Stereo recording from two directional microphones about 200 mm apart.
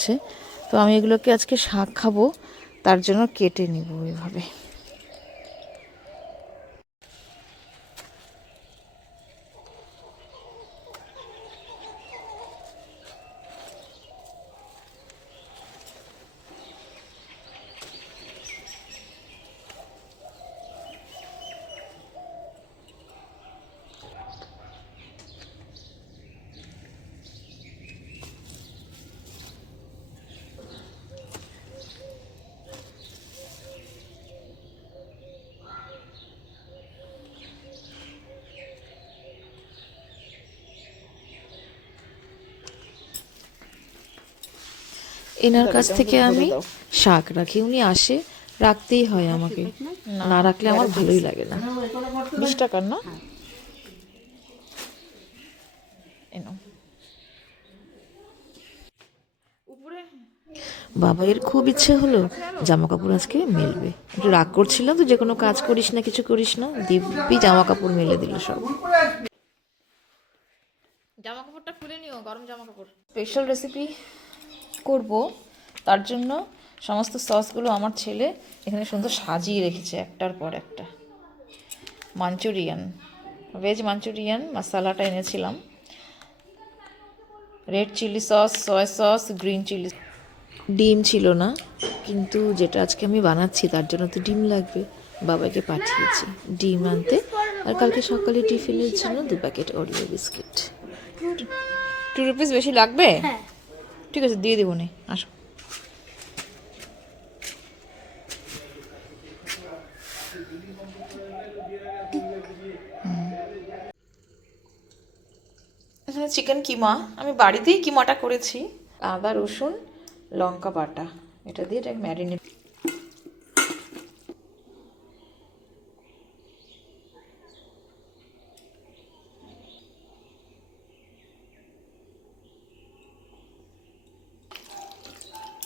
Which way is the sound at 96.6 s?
35° left (ahead or behind).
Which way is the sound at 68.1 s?
30° left (ahead or behind).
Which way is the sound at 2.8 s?
5° left (ahead or behind).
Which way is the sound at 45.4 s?
45° left (ahead or behind).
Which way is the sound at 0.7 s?
5° right (ahead or behind).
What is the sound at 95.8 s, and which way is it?
Speech, 10° left (ahead or behind).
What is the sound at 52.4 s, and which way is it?
Speech, 20° left (ahead or behind).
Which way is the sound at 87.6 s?
Centre (ahead or behind).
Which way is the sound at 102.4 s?
10° right (ahead or behind).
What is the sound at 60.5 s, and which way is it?
Speech, 35° left (ahead or behind).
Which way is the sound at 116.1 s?
Centre (ahead or behind).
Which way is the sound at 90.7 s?
40° left (ahead or behind).